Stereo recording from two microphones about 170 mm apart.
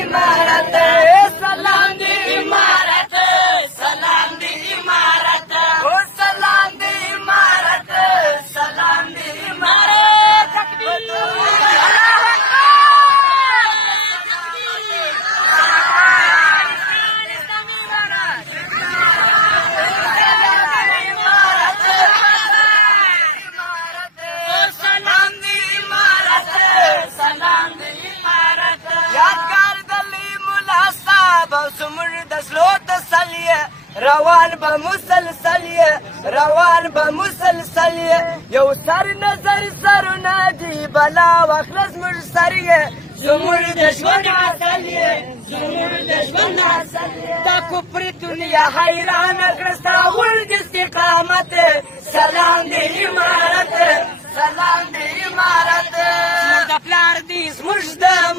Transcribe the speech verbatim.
इमारत सलाम दी इमारत सलाम दी इमारत ओ सलाम दी इमारत सलाम दी इमारत तकबीर अल्लाह روان به مسلسل روان به مسلسل یو سر نظر سرونه دی بلا واخلص مرسل زموږ د ژوند اصل زموږ د ژوند اصل دا کفر دنیا حیران کړه ستا ولد استقامت سلام دی امارت سلام دی امارت زموږ د پلار دی زموږ د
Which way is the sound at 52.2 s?
10° right (ahead or behind).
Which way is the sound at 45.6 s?
45° left (ahead or behind).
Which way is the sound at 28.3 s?
40° right (ahead or behind).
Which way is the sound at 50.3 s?
10° right (ahead or behind).